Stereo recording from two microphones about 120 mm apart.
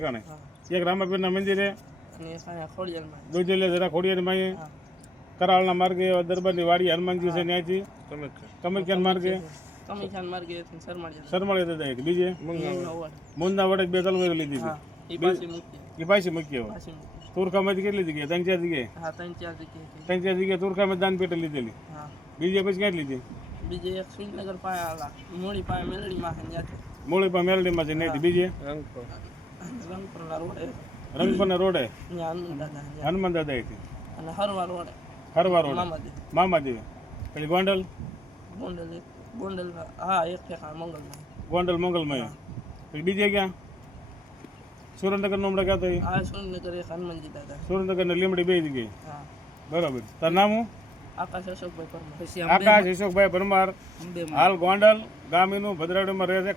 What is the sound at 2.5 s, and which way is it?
Speech, 90° right.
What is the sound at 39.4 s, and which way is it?
A man's voice, 90° right.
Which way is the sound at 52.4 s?
20° right (ahead or behind).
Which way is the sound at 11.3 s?
35° right (ahead or behind).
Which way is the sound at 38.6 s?
80° right.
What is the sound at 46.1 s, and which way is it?
Speech, 65° right (ahead or behind).